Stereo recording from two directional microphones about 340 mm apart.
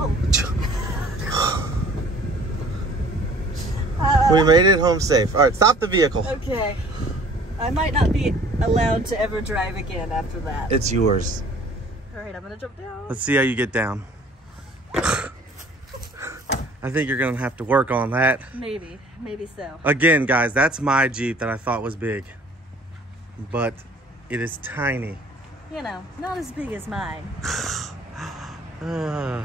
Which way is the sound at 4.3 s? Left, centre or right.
Centre.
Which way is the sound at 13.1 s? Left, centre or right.
Centre.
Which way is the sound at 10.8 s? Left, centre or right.
Right.